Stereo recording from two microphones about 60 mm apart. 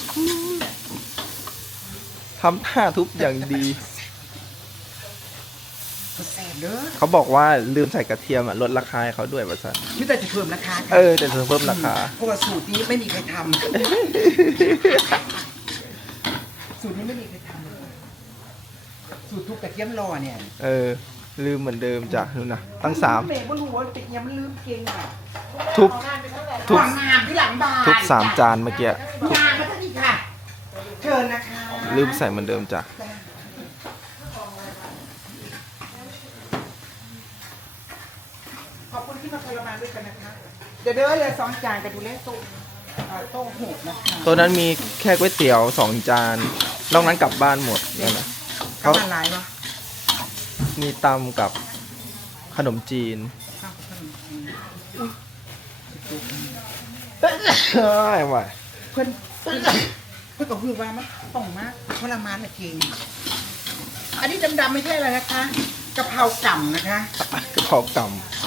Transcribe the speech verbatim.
ทำท่าทุบอย่างดีเขาบอกว่าลืมใส่กระเทียมอ่ะลดราคาให้เขาด้วยป่ะสันไม่แต่จะเพิ่มราคาเออแต่จะเพิ่มราคาเพราะว่าสูตรนี้ไม่มีใครทำสูตรนี้ไม่มีใครทำเลยสูตรทุบกระเทียมรอเนี่ยเออลืมเหมือนเดิมจ้ะนู่นนะตั้งสามเบรกบนหัวติดยังมันลืมเก่งอ่ะทุบทุบที่หลังบาร์ทุบสามจานเมื่อกี้ทุบเชิญนะคะลืมใส่เหมือนเดิมจ้ะขอบคุณที่มาทรมานด้วยกันนะคะเดี๋ยวเด้อเลยสองจานกับดูเล่โต๊ะโต๊ะหกนะคะตัวนั้นมีแค่ก๋วยเตี๋ยวสองจานนอกนั้นกลับบ้านหมดนั่นแหละเขาอะไรวะมีตำกับขนมจีนเฮ้ยว่ะเพื่อนเพื่อนก็คือว่ามันป่องมากทรมานจริงอันนี้ดำๆไม่ใช่อะไรนะคะกะเพรากล่ำนะคะกะเพรากล่ำ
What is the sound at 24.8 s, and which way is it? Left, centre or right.
Speech, centre.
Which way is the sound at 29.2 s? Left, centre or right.
Right.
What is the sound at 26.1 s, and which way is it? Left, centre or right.
Speech, centre.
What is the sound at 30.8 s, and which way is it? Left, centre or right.
Music, centre.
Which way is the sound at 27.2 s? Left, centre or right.
Right.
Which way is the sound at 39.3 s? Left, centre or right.
Centre.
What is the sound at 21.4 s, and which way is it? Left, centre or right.
Speech, centre.